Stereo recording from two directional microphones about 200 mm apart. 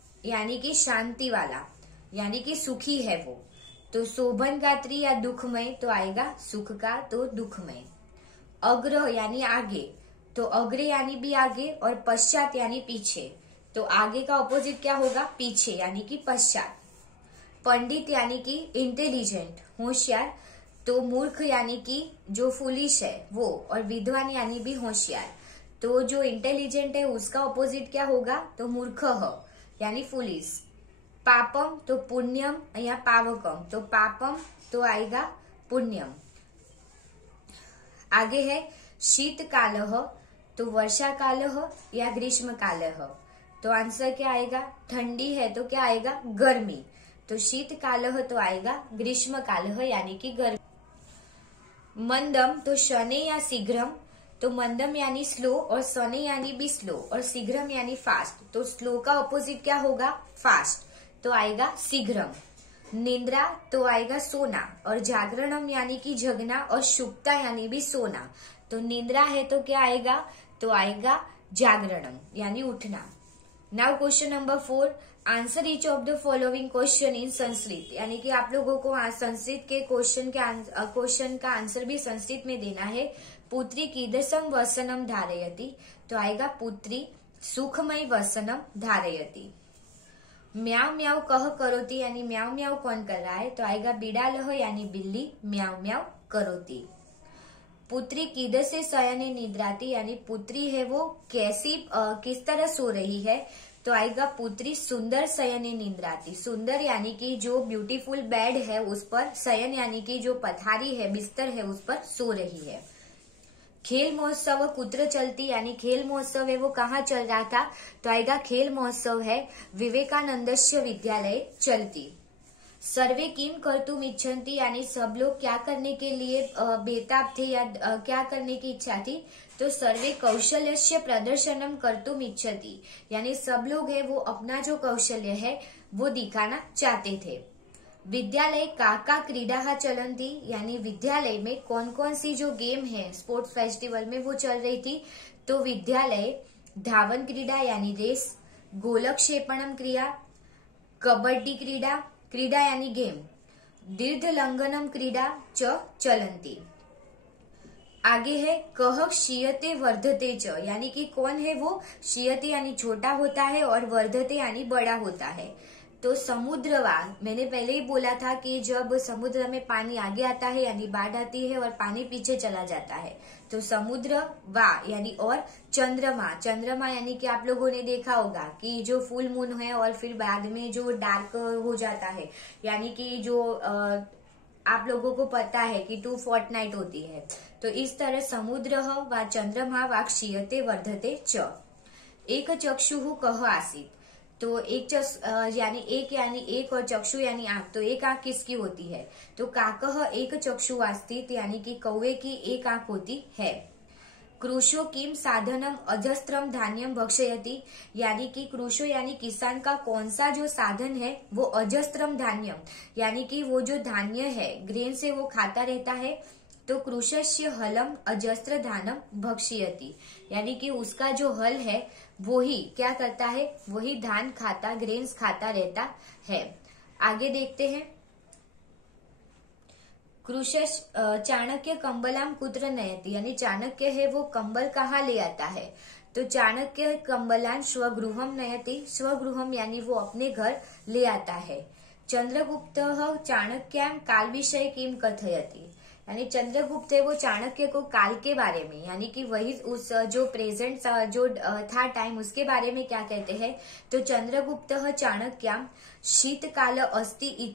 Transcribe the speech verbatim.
यानी कि शांति वाला, यानी कि सुखी है वो। तो शोभन गात्री या दुखमय तो आएगा सुख का, तो दुखमय। अग्र यानी आगे, तो अग्र यानी भी आगे, और पश्चात यानी पीछे, तो आगे का ऑपोजिट क्या होगा, पीछे यानी कि पश्चात। पंडित यानी कि इंटेलिजेंट, होशियार, तो मूर्ख यानी कि जो फुलिश है वो, और विद्वान यानी भी होशियार, तो जो इंटेलिजेंट है उसका ऑपोजिट क्या होगा, तो मूर्ख यानी फुलिश। पापम तो पुण्यम या पावकम, तो पापम तो आएगा पुण्यम। आगे है शीतकालः, तो वर्षा कालः या ग्रीष्म कालः, तो आंसर क्या आएगा, ठंडी है तो क्या आएगा, गर्मी, तो शीतकालः तो आएगा ग्रीष्म कालः यानी कि गर्मी। मंदम तो शनै या शीघ्रम, तो मंदम यानी स्लो, और शनै यानी भी स्लो, और शीघ्रम यानी फास्ट, तो स्लो का ऑपोजिट क्या होगा, फास्ट, तो आएगा शीघ्रम। निंद्रा तो आएगा सोना, और जागरणम यानी कि जगना, और शुक्ता यानी भी सोना, तो निंद्रा है तो क्या आएगा, तो आएगा जागरणम यानी उठना। Now question number four, answer each of the following question in Sanskrit, यानी कि आप लोगों को संस्कृत के क्वेश्चन के क्वेश्चन का आंसर भी संस्कृत में देना है। पुत्री कीदृशं वसनम धारयति, तो आएगा पुत्री सुखमय वसनम धारयति। म्याव म्याव कह करोती, यानी म्याव म्याव कौन कर रहा है, तो आएगा बिड़ालः यानी बिल्ली म्याव म्याव करोती। पुत्री कीदृशे शयने निद्राति, यानी पुत्री है वो कैसी आ, किस तरह सो रही है, तो आएगा पुत्री सुंदर शयने निद्राति। सुंदर यानी कि जो ब्यूटीफुल बेड है उस पर, शयन यानी कि जो पथारी है बिस्तर है उस पर सो रही है। खेल महोत्सव कुत्र चलती, यानी खेल महोत्सव है वो कहाँ चल रहा था, तो आएगा खेल महोत्सव है विवेकानंदस्य विद्यालय चलती। सर्वे किम कर्तुम इच्छन्ति, यानी सब लोग क्या करने के लिए बेताब थे या क्या करने की इच्छा थी, तो सर्वे कौशल्यस्य प्रदर्शनम कर्तुम इच्छति, यानी सब लोग है वो अपना जो कौशल्य है वो दिखाना चाहते थे। विद्यालय का का क्रीडा चलंती, यानी विद्यालय में कौन कौन सी जो गेम है स्पोर्ट्स फेस्टिवल में वो चल रही थी, तो विद्यालय धावन क्रीडा यानी रेस, गोलक्षेपणम क्रिया, कबड्डी क्रीडा, क्रीडा यानी गेम, दीर्घ लंघनम क्रीडा च चलंती। आगे है कह क्षीयते वर्धते च, यानी कि कौन है वो, क्षीयते यानी छोटा होता है और वर्धते यानी बड़ा होता है। तो समुद्रवाल, मैंने पहले ही बोला था कि जब समुद्र में पानी आगे आता है यानी बाढ़ आती है और पानी पीछे चला जाता है, तो समुद्र वा यानी और चंद्रमा, चंद्रमा यानी कि आप लोगों ने देखा होगा कि जो फुल मून है और फिर बाद में जो डार्क हो जाता है, यानी कि जो आ, आप लोगों को पता है कि टू फोर्टनाइट होती है, तो इस तरह समुद्र वा चंद्रमा वा क्षीयते वर्धते च। एक चक्षु कह आसीत, तो एक चक्ष यानी एक यानी एक और चक्षु यानी आंख, तो एक आंख किसकी होती है, तो काकह एक चक्षु आस्तित, यानी कि कौवे की एक आंख होती है। कृषो किम साधनम अजस्त्रम धान्यम भक्षयति, यानी कि कृषो यानी किसान का कौन सा जो साधन है वो अजस्त्रम धान्यम, यानी कि वो जो धान्य है ग्रेन से वो खाता रहता है, तो कृषस्य हलम अजस्त्र धानम भक्षयति, यानी कि उसका जो हल है वो ही क्या करता है, वही धान खाता, ग्रेन्स खाता रहता है। आगे देखते हैं, कृषस चाणक्य कंबलाम कुत्र नयति, यानी चाणक्य है वो कंबल कहाँ ले आता है, तो चाणक्य कंबलान स्वगृहम नयति, स्वगृहम यानी वो अपने घर ले आता है। चंद्रगुप्त चाणक्याम काल विषय किम कथयति, यानी चंद्रगुप्त है वो चाणक्य को काल के बारे में, यानी कि वही उस जो प्रेजेंट जो था टाइम उसके बारे में क्या कहते हैं, तो चंद्रगुप्त चाणक्याम शीतकाल अस्ति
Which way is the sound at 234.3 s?
15° right (ahead or behind).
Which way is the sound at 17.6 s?
15° right (ahead or behind).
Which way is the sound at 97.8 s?
20° right (ahead or behind).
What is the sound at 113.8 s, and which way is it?
A woman's voice, 20° right (ahead or behind).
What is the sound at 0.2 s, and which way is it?
A woman's voice, 20° right (ahead or behind).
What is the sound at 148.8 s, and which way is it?
A woman's voice, 20° right (ahead or behind).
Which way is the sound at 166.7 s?
20° right (ahead or behind).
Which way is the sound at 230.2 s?
30° right (ahead or behind).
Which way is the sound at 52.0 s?
20° right (ahead or behind).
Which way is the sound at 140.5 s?
20° right (ahead or behind).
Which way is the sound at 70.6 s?
30° right (ahead or behind).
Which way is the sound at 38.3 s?
15° right (ahead or behind).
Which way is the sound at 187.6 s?
20° right (ahead or behind).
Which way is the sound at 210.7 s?
15° right (ahead or behind).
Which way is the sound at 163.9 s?
15° right (ahead or behind).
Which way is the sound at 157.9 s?
20° right (ahead or behind).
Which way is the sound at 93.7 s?
20° right (ahead or behind).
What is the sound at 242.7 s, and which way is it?
A woman's voice, 20° right (ahead or behind).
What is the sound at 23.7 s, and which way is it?
A woman's voice, 15° right (ahead or behind).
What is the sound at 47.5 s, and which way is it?
A woman's voice, 20° right (ahead or behind).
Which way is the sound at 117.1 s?
10° right (ahead or behind).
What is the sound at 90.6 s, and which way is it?
A woman's voice, 20° right (ahead or behind).